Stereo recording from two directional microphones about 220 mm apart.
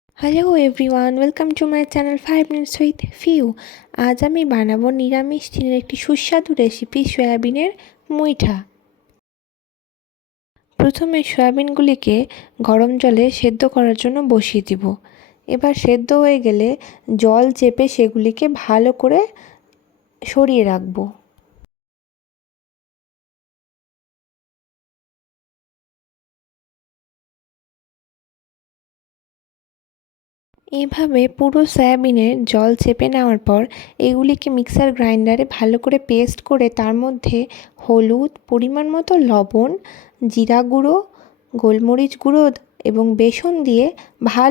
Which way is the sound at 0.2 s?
45° left (ahead or behind).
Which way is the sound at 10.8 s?
45° left (ahead or behind).